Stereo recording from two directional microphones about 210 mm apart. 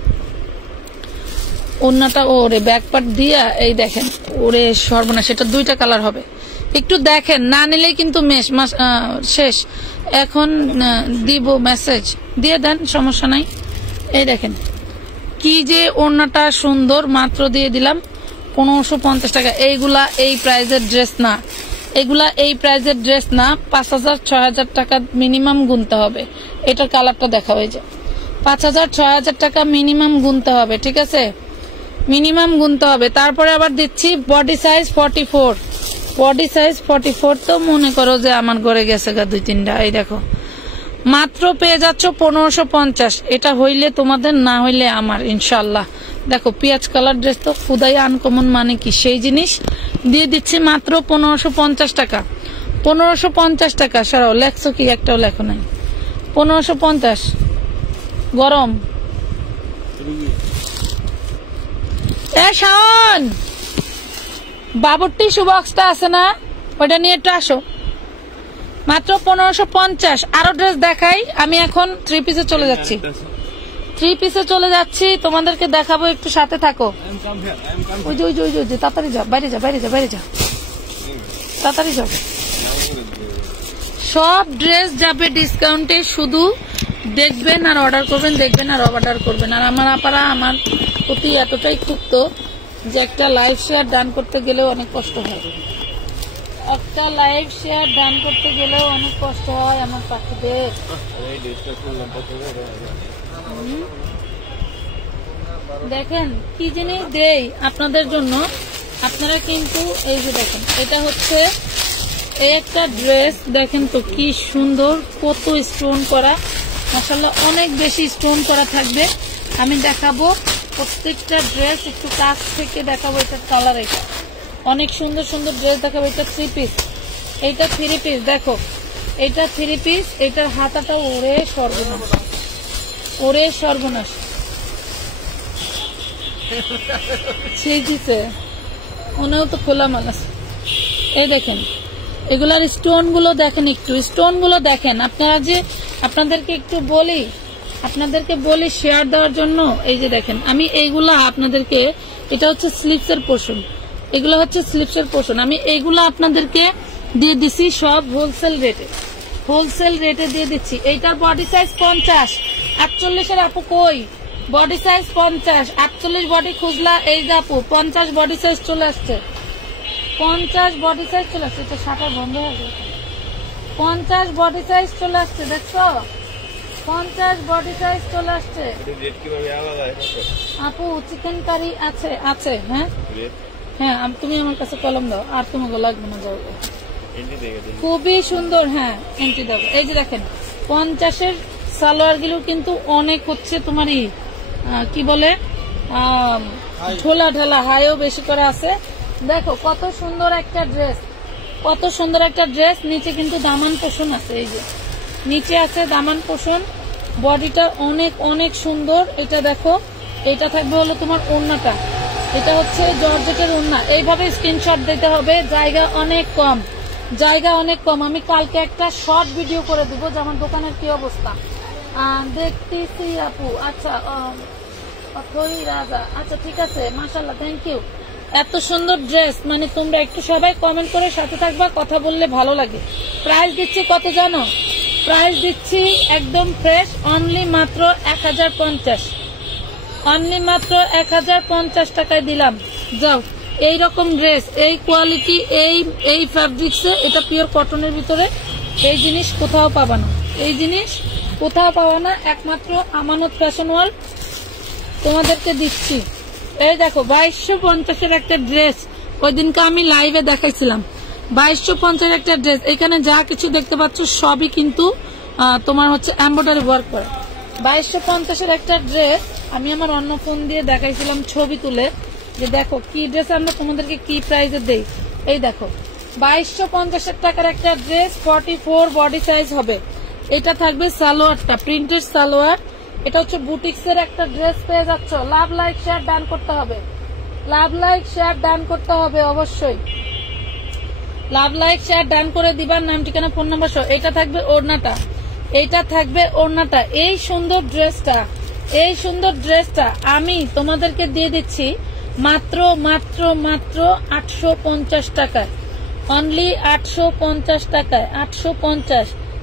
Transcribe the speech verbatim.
ওন্নাটা ওরে back part দিয়া এই দেখেন ওরে সর্বনাশ, এটা দুইটা কালার হবে, একটু দেখেন, না নিলে কিন্তু মেশ শেষ। এখন দিব মেসেজ দিয়ে দেন, সমস্যা নাই। এই দেখেন কি যে ওড়নাটা সুন্দর, মাত্র দিয়ে দিলাম পনেরোশো পঞ্চাশ টাকা। এইগুলা এই প্রাইজের ড্রেস না, এগুলা এই প্রাইজের ড্রেস না। পাঁচ হাজার ছয় হাজার টাকা মিনিমাম গুনতে হবে। এটার কালারটা দেখা হয়ে যায়, পাঁচ হাজার ছয় হাজার টাকা মিনিমাম গুনতে হবে, ঠিক আছে, মিনিমাম গুনতে হবে। তারপরে আবার দিচ্ছি body size forty four, body size forty four তো মনে করো যে আমার ঘরে গেছে গা দুই তিনটা। এই দেখো মাত্র পেয়ে যাচ্ছ পনেরোশো পঞ্চাশ। এটা হইলে তোমাদের, না হইলে আমার, ইনশাল্লাহ। দেখো পিঁয়াজ কালার ড্রেস তো খুদাই আনকমন, মানে কি সেই জিনিস দিয়ে দিচ্ছি মাত্র পনেরোশো পঞ্চাশ টাকা। পনেরোশো পঞ্চাশ টাকা। সরাও, লেখছো কি? একটাও লেখো নাই। পনেরোশো পঞ্চাশ। গরম এ শাওন, বাবুর টিস্যু বক্সটা আছে না, ওইটা নিয়ে একটু আসো। মাত্র পনেরোশো পঞ্চাশ। আরো ড্রেস দেখাই। আমি এখন থ্রি পিসে চলে যাচ্ছি, থ্রি পিসে চলে যাচ্ছি, তোমাদেরকে দেখাবো, একটু সাথে থাকো। ওই যে ওই যে ওই যে তাড়াতাড়ি যা, বাইরে যা, বাইরে যা, বাইরে যা, তাড়াতাড়ি যাও। সব ড্রেস যাবে ডিসকাউন্টে, শুধু দেখবেন আর অর্ডার করবেন, দেখবেন আর অর্ডার করবেন। আর আমার আপারা আমার প্রতি এতটাই ক্ষুব্ধ যে একটা লাইভ শেয়ার ডান করতে গেলেও অনেক কষ্ট হয়, একটা লাইভ শেয়ার ডান করতে গেলেও অনেক কষ্ট হয় আমার পাখিদের। দেখেন কি জিনিস দেই আপনাদের জন্য, আপনারা কিন্তু এই যে দেখেন, এটা হচ্ছে এই একটা ড্রেস, দেখেন তো কি সুন্দর, কত স্টোন করা, মাশাআল্লাহ অনেক বেশি স্টোন করা থাকবে। আমি দেখাবো প্রত্যেকটা ড্রেস, একটু কাছ থেকে দেখাবো। এটার কালার, এটা অনেক সুন্দর সুন্দর ড্রেস দেখাবো। এটা থ্রি পিস, এইটা থ্রি পিস, দেখো এটা থ্রি পিস, এটার হাতাটা ওরে সর্বনাশ, ওরে সর্বনাশ সেই দিছে, ওনেও তো খোলা মাল আছে। এই দেখেন এগুলার স্টোন গুলো দেখেন, একটু স্টোন গুলো দেখেন। আপনারা যে আপনাদেরকে একটু বলি, আপনাদেরকে বলি শেয়ার দেওয়ার জন্য। এই যে দেখেন আমি এইগুলা আপনাদেরকে, এটা হচ্ছে স্লিপসের পোর্শন, এগুলো হচ্ছে স্লিপসের পোর্শন, আমি এইগুলো আপনাদেরকে দিয়ে দিচ্ছি সব হোলসেল রেটে, হোলসেল রেটে দিয়ে দিচ্ছি। এইটার বডি সাইজ পঞ্চাশ, আটচল্লিশের আপু কই? বডি সাইজ পঞ্চাশ, আটচল্লিশ বডি খুঁজলা, এই যে আপু পঞ্চাশ বডি সাইজ চলে আসছে। পঞ্চাশ বডি সাইজ চলে আসছে, এটা শাটার বন্ধ হয়ে গেছে। পঞ্চাশ বডি সাইজ চলে আসছে, দেখছো পঞ্চাশ বডি সাইজ চলে আসছে। আপু চিকেন কারি আছে আছে হ্যাঁ হ্যাঁ তুমি আমার কাছে কলম দাও, আর তোমাকে লাগবে না, যাও। খুবই সুন্দর, হ্যাঁ এন্ট্রি দেবো। এই যে দেখেন পঞ্চাশের সালোয়ার গুলো কিন্তু অনেক হচ্ছে তোমারই কি বলে ঢোলা ঢোলা, হাইও বেশি করে আছে। দেখো কত সুন্দর একটা ড্রেস, কত সুন্দর একটা ড্রেস। নিচে কিন্তু দামান পোষণ আছে, এই যে নিচে আছে দামান পোষণ। বডিটা অনেক অনেক সুন্দর। এটা দেখো, এটা থাকবে হলো তোমার ওড়নাটা, এটা হচ্ছে জর্জেটের ওড়না। এইভাবে স্ক্রিনশট দিতে হবে, জায়গা অনেক কম, জায়গা অনেক কম। আমি কালকে একটা শর্ট ভিডিও করে দিব যে আমার দোকানের কি অবস্থা দেখতেছি আপু। আচ্ছা রাজা, আচ্ছা ঠিক আছে, মাশাআল্লাহ, থ্যাংক ইউ। এত সুন্দর ড্রেস, মানে তোমরা একটু সবাই কমেন্ট করে সাথে থাকবা, কথা বললে ভালো লাগে। প্রাইস দিচ্ছি কত জানো? প্রাইস দিচ্ছি একদম ফ্রেশ, অনলি মাত্র এক হাজার পঞ্চাশ, অনলি মাত্র এক হাজার পঞ্চাশ টাকায় দিলাম। যাও, এইরকম ড্রেস, এই কোয়ালিটি, এই এই ফ্যাব্রিক্সে, এটা পিওর কটনের ভিতরে, এই জিনিস কোথাও পাবা না, এই জিনিস কোথাও পাবা না, একমাত্র আমানত ফ্যাশন ওয়ার্ল্ড তোমাদেরকে দিচ্ছি। এই দেখো বাইশশো পঞ্চাশের একটা ড্রেস, ওই দিনকে আমি লাইভে দেখাইছিলাম। বাইশশো পঞ্চাশ একটা ড্রেস, এখানে যা কিছু দেখতে পাচ্ছ সবই কিন্তু তোমার হচ্ছে এমব্রয়ডারি ওয়ার্ক করা। বাইশশো পঞ্চাশের একটা ড্রেস আমি আমার অন্য ফোন দিয়ে দেখাইছিলাম ছবি তুলে, যে দেখো কি ড্রেস আমরা তোমাদেরকে কি প্রাইসে দেই। এই দেখো বাইশশো পঞ্চাশ টাকার একটা dress, forty four body size হবে। এটা থাকবে সালোয়ারটা, প্রিন্টেড সালোয়ার। এটা হচ্ছে বুটিক্সের একটা ড্রেস পেয়ে যাচ্ছ। লাভ লাইক শেয়ার ডান করতে হবে, লাভ লাইক শেয়ার ডান করতে হবে অবশ্যই, লাভ লাইক শেয়ার ডান করে দিবার, নাম ঠিকানা ফোন নাম্বার সহ। এটা থাকবে ওড়নাটা, এইটা থাকবে ওড়নাটা। এই সুন্দর ড্রেসটা, এই সুন্দর ড্রেসটা আমি তোমাদেরকে দিয়ে দিচ্ছি মাত্র মাত্র মাত্র আটশো পঞ্চাশ টাকায়, অনলি আটশো পঞ্চাশ টাকায়, আটশো পঞ্চাশ।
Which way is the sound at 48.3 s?
15° left (ahead or behind).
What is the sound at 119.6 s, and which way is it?
Speech, 40° left (ahead or behind).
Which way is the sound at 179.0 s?
40° left (ahead or behind).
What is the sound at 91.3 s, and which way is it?
Speech, 25° left (ahead or behind).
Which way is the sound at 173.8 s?
20° left (ahead or behind).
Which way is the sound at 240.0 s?
30° left (ahead or behind).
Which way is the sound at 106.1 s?
30° left (ahead or behind).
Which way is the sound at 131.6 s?
35° left (ahead or behind).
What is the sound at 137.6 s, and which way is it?
Speech, 25° left (ahead or behind).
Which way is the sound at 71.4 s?
5° right (ahead or behind).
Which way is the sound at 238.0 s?
30° left (ahead or behind).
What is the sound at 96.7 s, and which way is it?
Speech, 30° left (ahead or behind).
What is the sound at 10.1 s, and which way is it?
A woman's voice, 15° right (ahead or behind).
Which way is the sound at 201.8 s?
25° left (ahead or behind).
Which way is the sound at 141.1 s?
25° left (ahead or behind).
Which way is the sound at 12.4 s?
5° right (ahead or behind).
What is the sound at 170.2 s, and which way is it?
A woman's voice, 25° left (ahead or behind).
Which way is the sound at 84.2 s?
10° right (ahead or behind).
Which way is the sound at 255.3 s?
30° left (ahead or behind).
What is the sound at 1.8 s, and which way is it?
Speech, 35° left (ahead or behind).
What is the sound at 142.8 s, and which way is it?
Speech, 25° left (ahead or behind).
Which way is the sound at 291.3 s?
20° left (ahead or behind).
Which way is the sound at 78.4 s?
15° right (ahead or behind).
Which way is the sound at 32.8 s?
15° left (ahead or behind).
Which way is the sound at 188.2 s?
25° left (ahead or behind).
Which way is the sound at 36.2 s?
30° left (ahead or behind).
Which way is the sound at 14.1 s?
15° left (ahead or behind).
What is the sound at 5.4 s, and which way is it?
A woman's voice, 10° right (ahead or behind).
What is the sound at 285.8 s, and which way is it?
A woman's voice, 25° left (ahead or behind).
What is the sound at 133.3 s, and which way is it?
Speech, 30° left (ahead or behind).